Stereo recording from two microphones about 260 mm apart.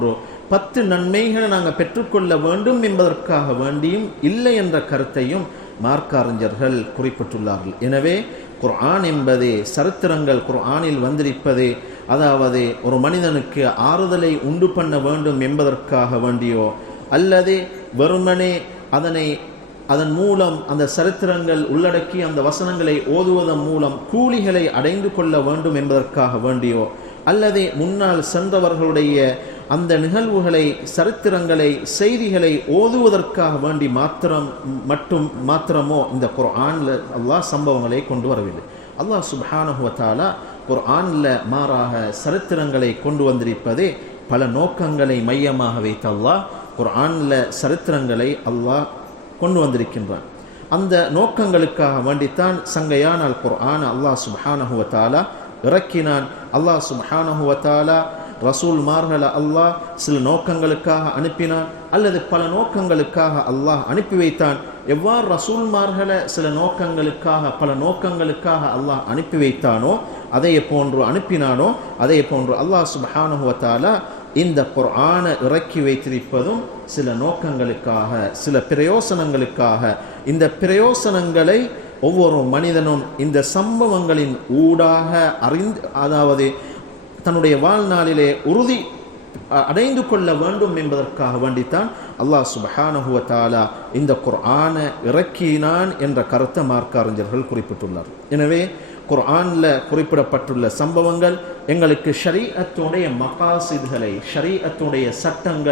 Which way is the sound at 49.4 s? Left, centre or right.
Left.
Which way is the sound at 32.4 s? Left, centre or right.
Left.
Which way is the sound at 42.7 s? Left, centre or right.
Left.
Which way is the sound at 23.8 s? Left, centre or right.
Left.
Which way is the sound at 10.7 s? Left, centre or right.
Left.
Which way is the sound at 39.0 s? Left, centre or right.
Left.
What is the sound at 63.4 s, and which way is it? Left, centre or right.
A man's voice, left.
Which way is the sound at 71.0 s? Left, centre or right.
Left.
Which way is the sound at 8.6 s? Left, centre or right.
Left.